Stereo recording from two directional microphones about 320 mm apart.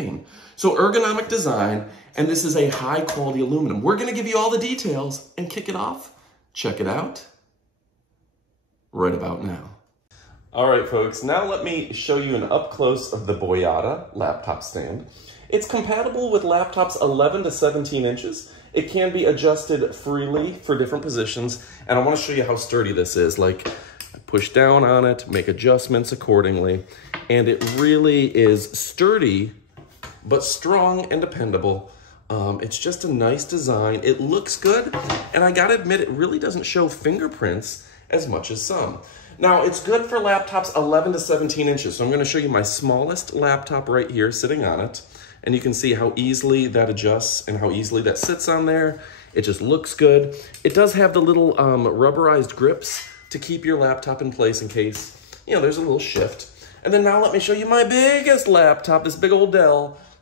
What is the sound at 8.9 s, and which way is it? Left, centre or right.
Speech, centre.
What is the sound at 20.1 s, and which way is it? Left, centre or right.
Speech, centre.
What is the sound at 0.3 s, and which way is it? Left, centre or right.
Speech, centre.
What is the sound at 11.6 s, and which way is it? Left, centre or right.
Speech, centre.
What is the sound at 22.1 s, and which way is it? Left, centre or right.
Speech, left.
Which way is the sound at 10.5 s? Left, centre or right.
Centre.